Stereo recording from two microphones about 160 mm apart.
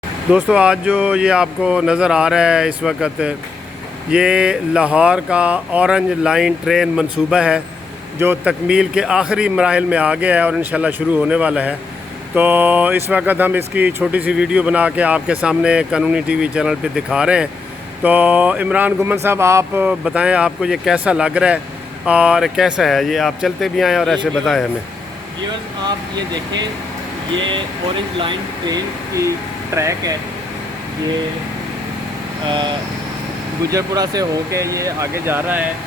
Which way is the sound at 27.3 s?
30° right (ahead or behind).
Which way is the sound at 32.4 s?
30° right (ahead or behind).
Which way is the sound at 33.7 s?
25° right (ahead or behind).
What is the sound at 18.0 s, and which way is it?
Speech, 10° right (ahead or behind).